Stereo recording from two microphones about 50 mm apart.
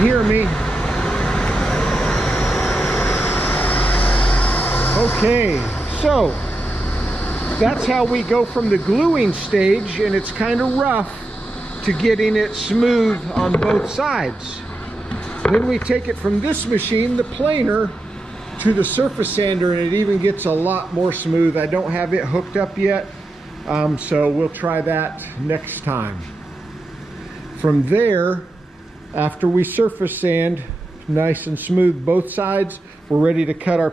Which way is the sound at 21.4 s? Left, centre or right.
Right.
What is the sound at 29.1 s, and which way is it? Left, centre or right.
A man's voice, right.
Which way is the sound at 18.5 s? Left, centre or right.
Right.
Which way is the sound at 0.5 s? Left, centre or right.
Centre.